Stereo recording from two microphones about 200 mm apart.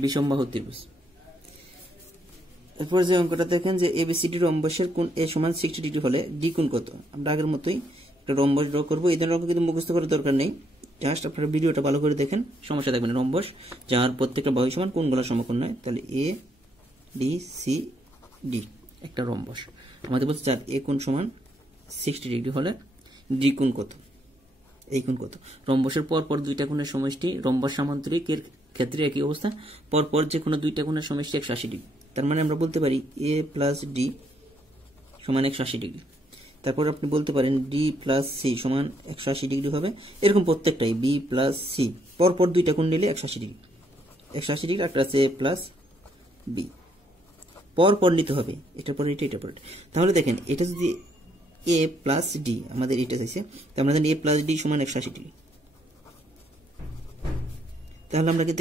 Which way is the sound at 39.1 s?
30° right (ahead or behind).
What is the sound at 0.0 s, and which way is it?
Speech, 20° right (ahead or behind).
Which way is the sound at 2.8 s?
25° right (ahead or behind).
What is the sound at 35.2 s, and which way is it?
Speech, 30° right (ahead or behind).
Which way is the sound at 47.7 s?
25° right (ahead or behind).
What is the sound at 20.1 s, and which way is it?
Speech, 30° right (ahead or behind).